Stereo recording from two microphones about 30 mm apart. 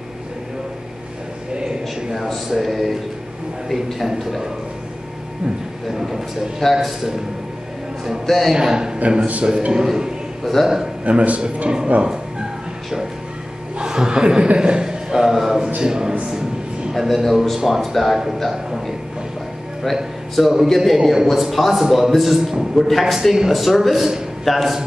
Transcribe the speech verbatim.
It should now say eight ten today. Hmm. Then you can say text and same thing. And M S F T. What's that? M S F T. Oh. Sure. um, and then it'll respond back with that twenty-eight, twenty-five, right? So we get the idea of what's possible. And this is, we're texting a service that's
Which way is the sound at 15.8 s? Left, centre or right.
Right.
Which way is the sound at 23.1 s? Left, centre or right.
Centre.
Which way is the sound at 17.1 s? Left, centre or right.
Centre.